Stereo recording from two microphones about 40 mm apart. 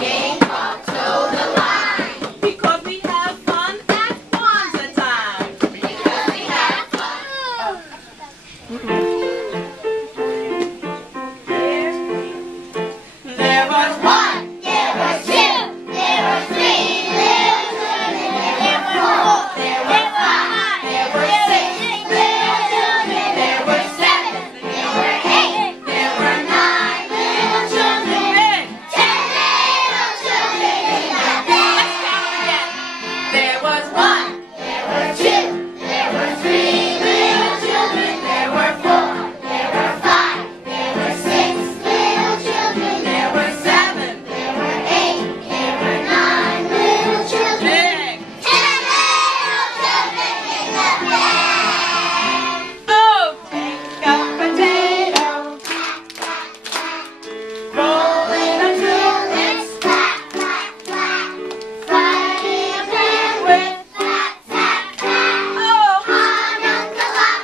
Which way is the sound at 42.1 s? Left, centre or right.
Right.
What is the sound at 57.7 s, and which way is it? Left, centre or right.
Music, right.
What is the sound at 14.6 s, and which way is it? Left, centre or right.
Music, centre.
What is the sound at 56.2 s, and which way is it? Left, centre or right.
Music, left.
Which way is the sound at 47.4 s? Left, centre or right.
Centre.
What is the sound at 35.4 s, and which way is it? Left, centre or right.
Music, centre.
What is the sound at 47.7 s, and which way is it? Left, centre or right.
Music, right.